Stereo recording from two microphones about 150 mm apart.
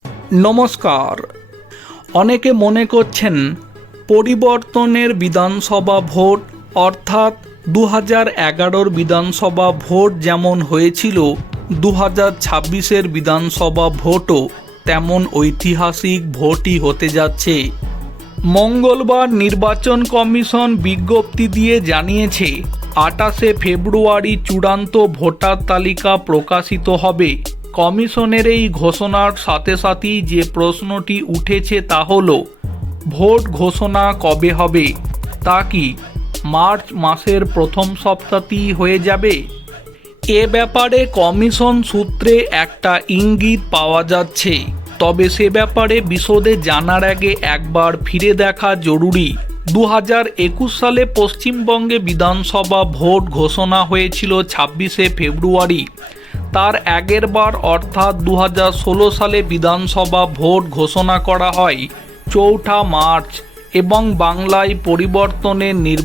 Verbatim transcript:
নমস্কার। অনেকে মনে করছেন পরিবর্তনের বিধানসভা ভোট অর্থাৎ দু হাজার এগারোর বিধানসভা ভোট যেমন হয়েছিল দু হাজার ছাব্বিশের বিধানসভা ভোটও তেমন ঐতিহাসিক ভোটই হতে যাচ্ছে। মঙ্গলবার নির্বাচন কমিশন বিজ্ঞপ্তি দিয়ে জানিয়েছে আটাশে ফেব্রুয়ারি চূড়ান্ত ভোটার তালিকা প্রকাশিত হবে। কমিশনের এই ঘোষণার সাথে সাথেই যে প্রশ্নটি উঠেছে তা হল ভোট ঘোষণা কবে হবে? তা কি মার্চ মাসের প্রথম সপ্তাহতেই হয়ে যাবে? এ ব্যাপারে কমিশন সূত্রে একটা ইঙ্গিত পাওয়া যাচ্ছে, তবে সে ব্যাপারে বিশদে জানার আগে একবার ফিরে দেখা জরুরি। দু হাজার একুশ সালে পশ্চিমবঙ্গে বিধানসভা ভোট ঘোষণা হয়েছিল ছাব্বিশে ফেব্রুয়ারি। তার আগের বার অর্থাৎ দু হাজার ষোলো সালে বিধানসভা ভোট ঘোষণা করা হয় চৌঠা মার্চ এবং বাংলায় পরিবর্তনের নির্বাচন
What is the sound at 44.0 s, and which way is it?
Speech, centre (ahead or behind).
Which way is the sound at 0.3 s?
5° right (ahead or behind).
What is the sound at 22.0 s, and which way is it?
Speech, 5° right (ahead or behind).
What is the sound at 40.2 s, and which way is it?
Speech, centre (ahead or behind).